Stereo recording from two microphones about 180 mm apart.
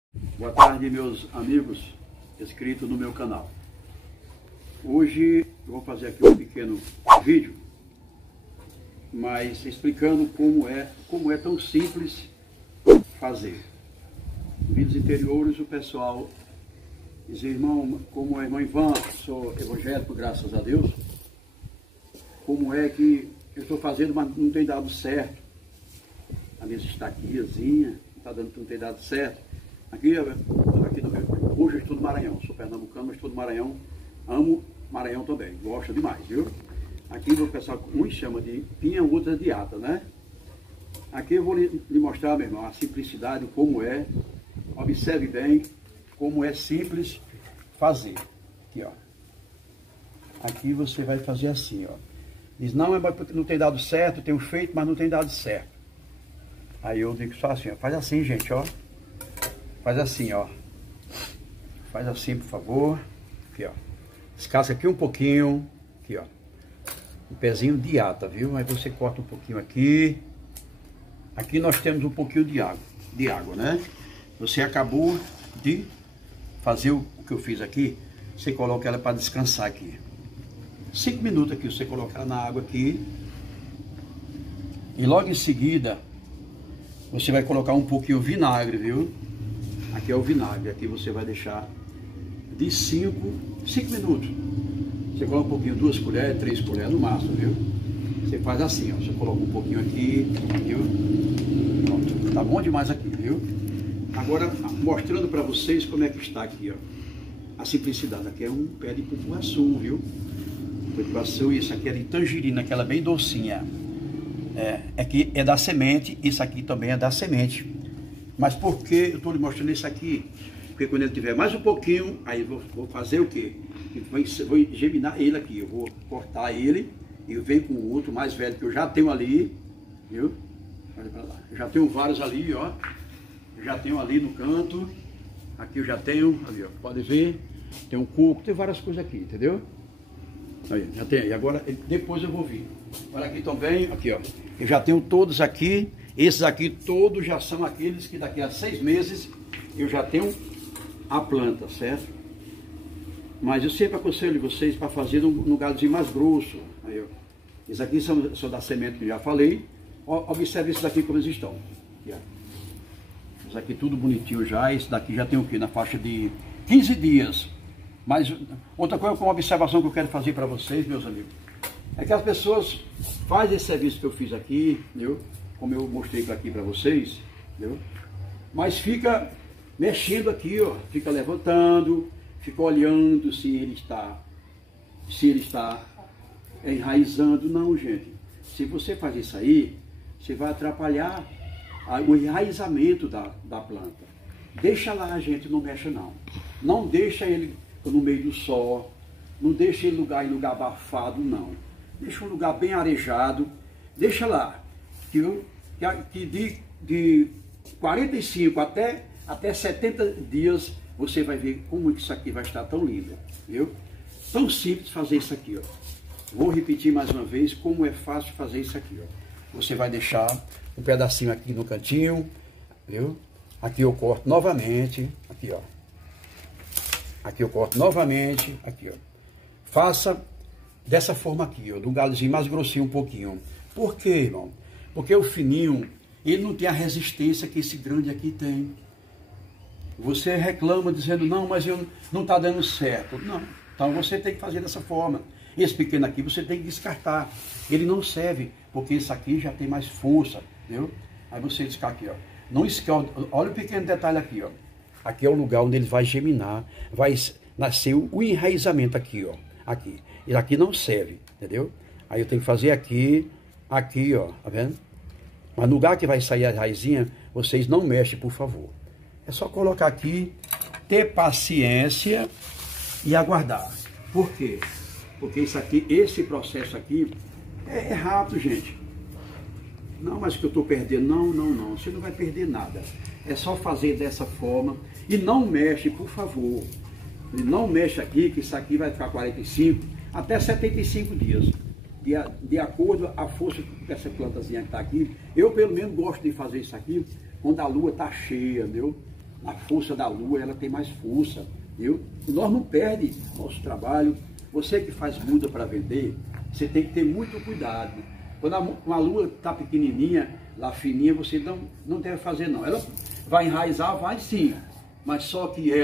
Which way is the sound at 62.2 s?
5° right (ahead or behind).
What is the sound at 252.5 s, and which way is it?
Speech, centre (ahead or behind).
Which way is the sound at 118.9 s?
Centre (ahead or behind).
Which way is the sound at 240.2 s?
25° right (ahead or behind).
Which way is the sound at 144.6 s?
30° right (ahead or behind).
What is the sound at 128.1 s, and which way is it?
A man's voice, 5° right (ahead or behind).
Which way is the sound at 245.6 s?
25° right (ahead or behind).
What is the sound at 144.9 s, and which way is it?
Speech, 20° right (ahead or behind).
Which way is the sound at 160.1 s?
15° right (ahead or behind).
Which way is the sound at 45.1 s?
10° right (ahead or behind).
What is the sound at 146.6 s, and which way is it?
Speech, 45° right (ahead or behind).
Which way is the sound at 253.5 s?
25° right (ahead or behind).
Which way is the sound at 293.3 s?
5° right (ahead or behind).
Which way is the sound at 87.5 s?
Centre (ahead or behind).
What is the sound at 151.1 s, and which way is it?
Speech, 10° right (ahead or behind).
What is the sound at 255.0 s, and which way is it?
A man's voice, 25° right (ahead or behind).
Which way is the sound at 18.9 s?
20° right (ahead or behind).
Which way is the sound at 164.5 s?
15° left (ahead or behind).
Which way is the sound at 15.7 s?
5° right (ahead or behind).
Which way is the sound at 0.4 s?
5° right (ahead or behind).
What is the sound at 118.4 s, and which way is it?
Speech, 10° right (ahead or behind).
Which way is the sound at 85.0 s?
25° right (ahead or behind).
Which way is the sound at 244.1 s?
25° right (ahead or behind).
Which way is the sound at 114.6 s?
5° right (ahead or behind).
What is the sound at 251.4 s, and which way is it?
A man's voice, 30° right (ahead or behind).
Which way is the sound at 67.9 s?
15° right (ahead or behind).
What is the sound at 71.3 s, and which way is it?
Speech, 10° right (ahead or behind).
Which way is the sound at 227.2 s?
20° right (ahead or behind).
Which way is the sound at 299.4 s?
5° right (ahead or behind).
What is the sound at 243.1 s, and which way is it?
Speech, 5° left (ahead or behind).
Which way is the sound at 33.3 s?
5° right (ahead or behind).